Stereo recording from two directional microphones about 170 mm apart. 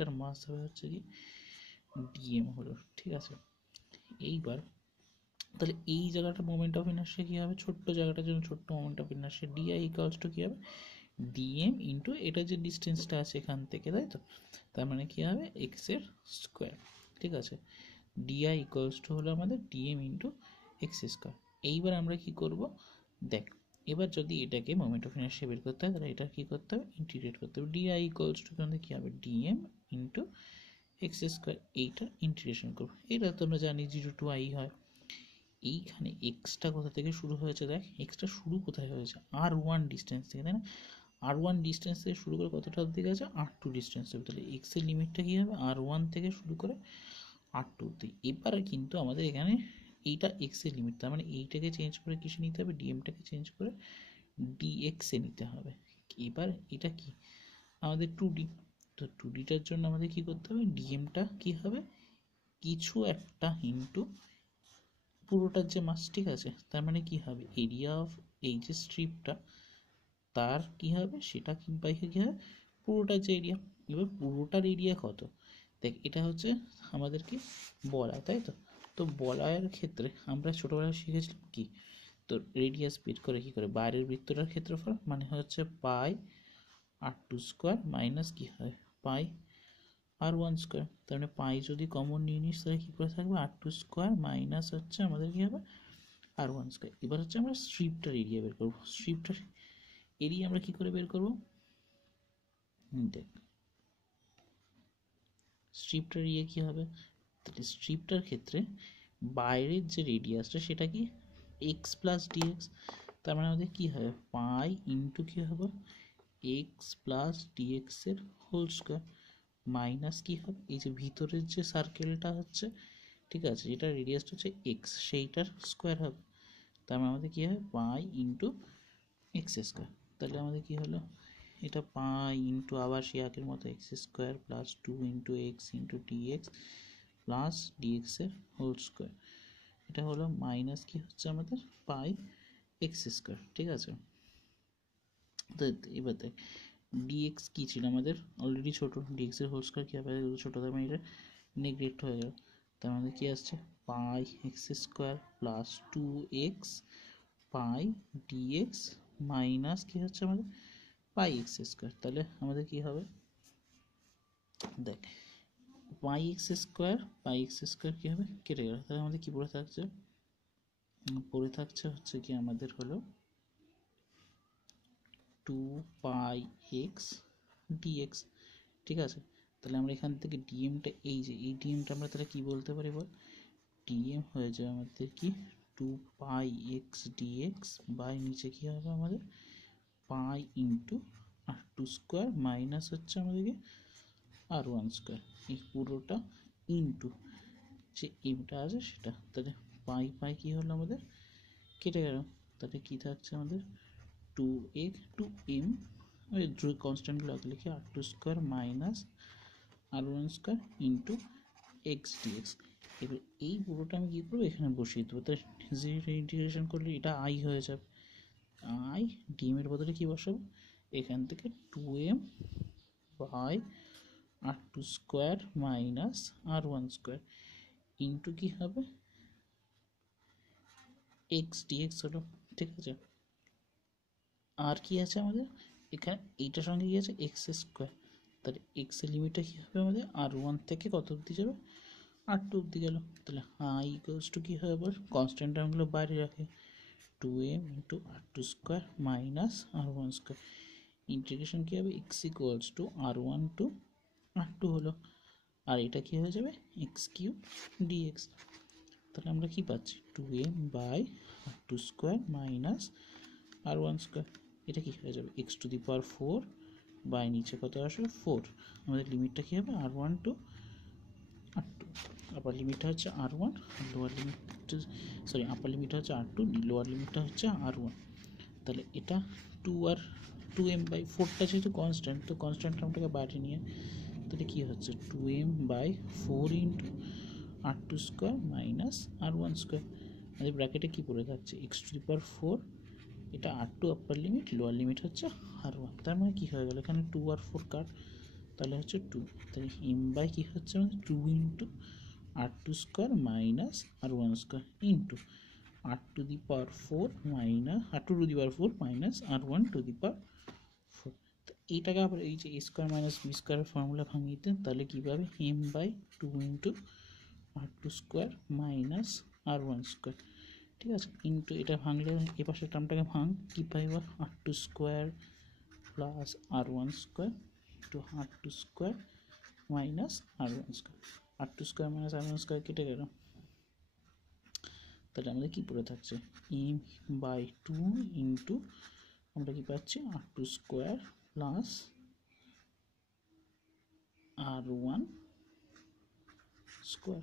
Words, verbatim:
এর মাস হবে হচ্ছে কি ডিএম হলো, ঠিক আছে। এইবার তাহলে এই জায়গাটা মোমেন্ট অফ ইনার্শিয়া কী হবে, ছোট্ট জায়গাটার জন্য ছোট্ট moment of inertia DI equals to কী হবে ডিএম ইন্টু এটা যে ডিস্টেন্সটা আছে এখান থেকে, তাই তো, তার মানে কী হবে এক্সের স্কোয়ার, ঠিক আছে। ডিআই ইকুয়ালস টু হলো আমাদের ডিএম ইন্টু এক্স স্কোয়ার। এইবার আমরা কি করব, দেখ এবার যদি এটাকে মোমেন্ট অফ ইনার্শিয়া বের করতে হয় তাহলে এটা কী করতে হবে ইন্টিগ্রেট করতে হবে। ডিআই ইকুয়ালস টু কী হবে ডিএম ইন্টু এক্স স্কোয়ার, এইটা ইন্টিগ্রেশন করবো। এটা তো আমরা জানি জিরো টু আই হয়। এইখানে এক্সটা কোথা থেকে শুরু হয়েছে, দেখ এক্সটা শুরু কোথায় হয়েছে আর ওয়ান ডিস্টেন্স থেকে, তাই না। আর ওয়ান ডিস্টেন্স থেকে শুরু করে কতটা অবধি গেছে আর টু ডিস্টেন্স হবে, তাহলে এক্সের লিমিটটা কী হবে আর ওয়ান থেকে শুরু করে আর টু অবধি। এবারে কিন্তু আমাদের এখানে এইটা এক্সের লিমিট, তার মানে এইটাকে চেঞ্জ করে কিসে নিতে হবে ডিএমটাকে চেঞ্জ করে ডিএক্সে নিতে হবে। এবার এটা কি আমাদের টু ডি, তো টু ডিটার জন্য আমাদের কী করতে হবে ডিএমটা কী হবে কিছু একটা ইন্টু পুরোটার যে মাস, ঠিক আছে। তার মানে কি হবে এরিয়া অফ এই যে স্ট্রিপটা তার কি হবে সেটা কিংবা কী হবে পুরোটার যে এরিয়া। এবার পুরোটার এরিয়া কত, দেখ এটা হচ্ছে আমাদেরকে বলয়, তাই তো। তো বলয়ের ক্ষেত্রে আমরা ছোটোবেলায় শিখেছিলাম কি, তো রেডিয়াস বের করে কী করে বাইরের বৃত্তটার ক্ষেত্রফল মানে হচ্ছে পাই আর টু স্কোয়ার মাইনাস কী হয় পাই আর ওয়ান স্কোয়ার। তার মানে পাই যদি কমন নিয়ে নিস তাহলে কী করে থাকবে আর টু স্কোয়ার মাইনাস হচ্ছে আমাদের কী হবে আর ওয়ান স্কোয়ার। এবার হচ্ছে আমরা স্ট্রিপটার এরিয়া বের করবো। স্ট্রিপটার এরিয়া আমরা কী করে বের করবো, দেখ স্ট্রিপটার এরিয়া কী হবে, তাহলে স্ট্রিপটার ক্ষেত্রে বাইরের যে রেডিয়াসটা সেটা কি এক্স প্লাস ডিএক্স, তার মানে আমাদের কী হবে পাই ইন্টু কী হবে x plus ডিএক্সের whole square minus কী হবে এই যে ভিতরের যে সার্কেলটা হচ্ছে, ঠিক আছে, যেটা রেডিয়াসটা হচ্ছে এক্স সেইটার স্কোয়ার হবে। তার মানে আমাদের কী হবে পাই ইন্টু এক্স স্কোয়ার। তাহলে আমাদের কী হলো এটা পাই ইন্টু আবার সে আগের মতো x square plus two into x into dx plus ডিএক্সের whole square, এটা হলো মাইনাস কি হচ্ছে আমাদের পাই এক্স স্কোয়ার, ঠিক আছে। তো এবার দেখ ডিএক্স কী ছিল আমাদের অলরেডি ছোটো, ডিএক্সের হোল স্কোয়ার কী হবে ছোটো, তার মানে এটা নেগলেক্ট হয়ে গেল। তার মানে কী আসছে পাই x square plus two x পাই ডিএক্স মাইনাস কী হচ্ছে আমাদের পাই এক্স স্কোয়ার। তাহলে আমাদের কী হবে দেখ পাই এক্স স্কোয়ার পাই এক্স স্কোয়ার কী হবে কেটে গেল। তাহলে আমাদের কী পড়ে থাকছে পড়ে থাকছে হচ্ছে কি আমাদের হলো টু পাই এক্স ডিএক্স। ঠিক আছে, তাহলে আমরা এখান থেকে ডিএমটা এই যে এই ডিএমটা আমরা তাহলে কি বলতে পারি বল, ডিএম হয়ে যাবে আমাদের কি two pi x dx by নিচে কি হবে আমাদের পাই ইন্টু আর টু স্কোয়ার মাইনাস হচ্ছে আমাদেরকে আর ওয়ান স্কোয়ার, এই পুরোটা ইন্টু যে এমটা আছে সেটা। তাহলে পাই পাই কি হলো আমাদের কেটে গেল, তাহলে কি থাকছে আমাদের টু এক্স টু এম ওই কনস্ট্যান্টগুলো আগে লিখে আর টু স্কোয়ার মাইনাস আর one square into x dx. এবার এই পুরোটা আমি কী করবো এখানে বসিয়ে দেবো, তাই জিরো ইন্টিগ্রেশন করলে এটা আই হয়ে যাবে, আই ডিএমের বদলে কী বসাবো এখান থেকে two M by R two square minus R one square into কী হবে এক্স ডিএক্স হলো। ঠিক আছে, আর কি আছে আমাদের এখানে এইটার সঙ্গে কি আছে এক্স স্কোয়ার, তাহলে এক্সের লিমিটটা কী হবে আমাদের আর ওয়ান থেকে কত অবধি যাবে আর টু অবধি গেল। তাহলে আই ইকুয়ালস টু কী হবে বল, কনস্ট্যান্ট টার্মগুলো বাইরে রাখে টু এম ইন্টু আর টু স্কোয়ার মাইনাস আর ওয়ান স্কোয়ার ইন্টিগ্রেশন কী হবে x equals to R one two R two হলো, আর এটা কী হয়ে যাবে এক্স কিউব ডিএক্স। তাহলে আমরা কী পাচ্ছি two M by R two square minus R one square, এটা কী হয়ে যাবে x to the power four by নিচে কত আসবে ফোর, আমাদের লিমিটটা কী হবে আর ওয়ান টু আর টু, আপার লিমিটটা হচ্ছে আর ওয়ান লোয়ার লিমিট সরি আপার লিমিটটা হচ্ছে আর টু লোয়ার লিমিটটা হচ্ছে আর ওয়ান। তাহলে এটা two R two M by ফোরটা যেহেতু কনস্ট্যান্ট, তো কনস্ট্যান্ট টার্মটাকে বাইরে নিয়ে তাহলে কী হচ্ছে two M by four into R two square minus R one square, আমাদের ব্র্যাকেটে কী পড়ে থাকছে x to the power four, এটা আর টু আপার লিমিট লোয়ার লিমিট হচ্ছে আর ওয়ান, তার মানে কী হয়ে গেল এখানে টু আর ফোর কাট, তাহলে হচ্ছে টু, তাহলে এম বাই কী হচ্ছে আমাদের two into R two square minus R one square into R to the power four minus R two to the power four minus R one to the power four. তো এইটাকে আবার এই যে এ square minus B স্কোয়ারের formula ভাঙিয়ে দিতেন, তাহলে কী পাবে M by two into R two square minus R one square. ঠিক আছে, ইন্টু এটা ভাঙলে এ পাশের টার্মটাকে ভাঙ কী পাইব আর টু স্কোয়ার প্লাস আর ওয়ান স্কোয়ার টু আর টু স্কোয়ার মাইনাস আর ওয়ান স্কোয়ার, আর টু স্কোয়ার মাইনাস আর ওয়ান স্কোয়ার কেটে গেল, তাহলে আমাদের কী পড়ে থাকছে এম বাই টু ইন্টু আমরা কী পাচ্ছি আর টু স্কোয়ার প্লাস আর ওয়ান স্কোয়ার।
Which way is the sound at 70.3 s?
30° left (ahead or behind).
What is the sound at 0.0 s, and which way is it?
Speech, 25° left (ahead or behind).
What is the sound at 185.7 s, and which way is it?
Speech, 25° left (ahead or behind).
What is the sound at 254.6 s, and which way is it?
Speech, 30° left (ahead or behind).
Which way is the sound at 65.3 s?
25° left (ahead or behind).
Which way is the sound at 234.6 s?
25° left (ahead or behind).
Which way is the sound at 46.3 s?
30° left (ahead or behind).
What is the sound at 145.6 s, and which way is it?
Speech, 25° left (ahead or behind).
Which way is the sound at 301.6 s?
35° left (ahead or behind).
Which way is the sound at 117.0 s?
30° left (ahead or behind).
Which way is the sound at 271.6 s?
25° left (ahead or behind).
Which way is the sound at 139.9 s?
30° left (ahead or behind).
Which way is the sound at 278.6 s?
35° left (ahead or behind).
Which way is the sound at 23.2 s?
25° left (ahead or behind).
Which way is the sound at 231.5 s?
25° left (ahead or behind).